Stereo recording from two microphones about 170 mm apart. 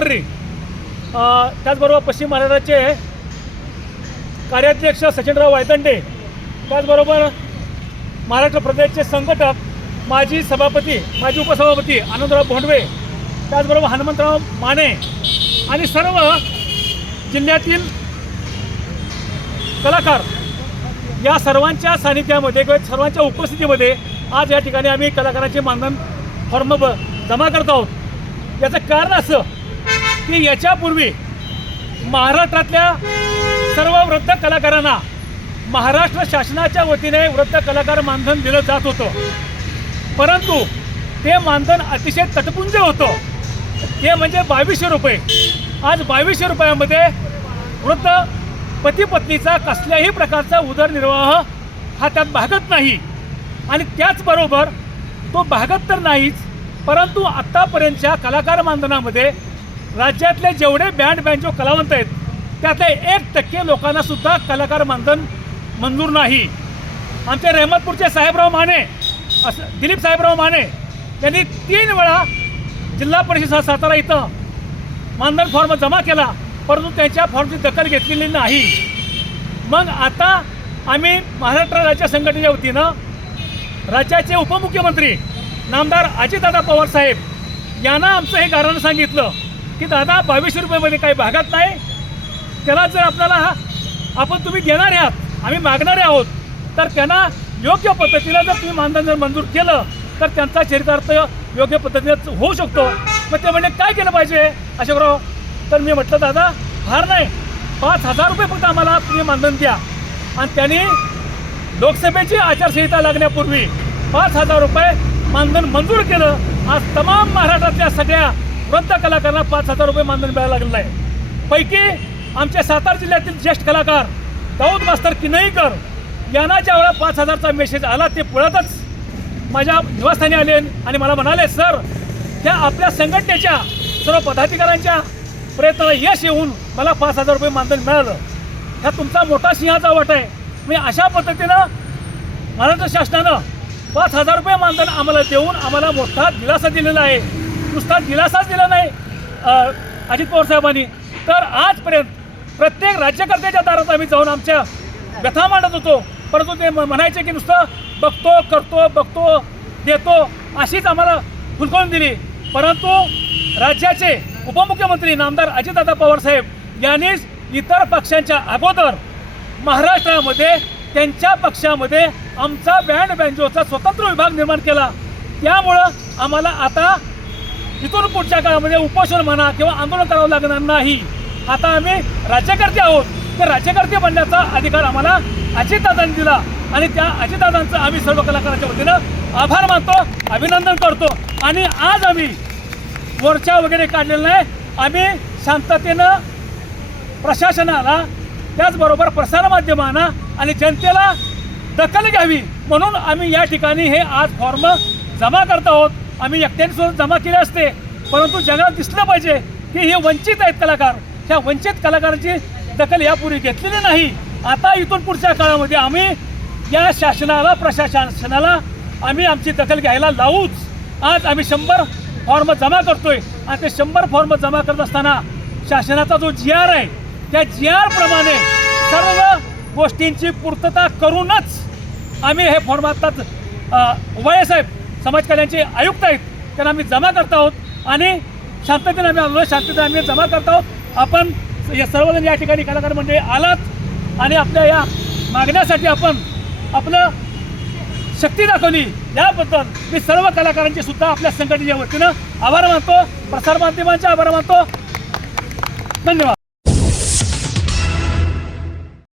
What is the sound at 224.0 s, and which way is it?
Speech, 30° right (ahead or behind).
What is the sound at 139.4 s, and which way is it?
Speech, 30° right (ahead or behind).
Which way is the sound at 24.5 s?
25° right (ahead or behind).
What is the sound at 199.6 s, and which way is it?
Speech, 30° right (ahead or behind).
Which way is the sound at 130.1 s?
30° right (ahead or behind).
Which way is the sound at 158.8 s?
Centre (ahead or behind).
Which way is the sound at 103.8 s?
30° right (ahead or behind).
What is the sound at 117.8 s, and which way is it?
Speech, 30° right (ahead or behind).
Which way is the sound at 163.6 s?
25° right (ahead or behind).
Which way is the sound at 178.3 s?
30° right (ahead or behind).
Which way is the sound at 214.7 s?
25° right (ahead or behind).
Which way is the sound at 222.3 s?
Centre (ahead or behind).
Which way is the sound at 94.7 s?
25° right (ahead or behind).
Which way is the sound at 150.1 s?
30° right (ahead or behind).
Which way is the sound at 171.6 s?
Centre (ahead or behind).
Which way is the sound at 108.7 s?
30° right (ahead or behind).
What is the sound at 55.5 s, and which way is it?
Speech, 25° right (ahead or behind).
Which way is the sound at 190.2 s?
85° right.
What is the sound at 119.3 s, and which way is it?
Speech, 5° right (ahead or behind).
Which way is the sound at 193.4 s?
30° right (ahead or behind).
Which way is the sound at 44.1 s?
25° right (ahead or behind).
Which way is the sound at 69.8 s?
30° right (ahead or behind).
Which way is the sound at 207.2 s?
30° right (ahead or behind).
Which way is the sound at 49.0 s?
25° right (ahead or behind).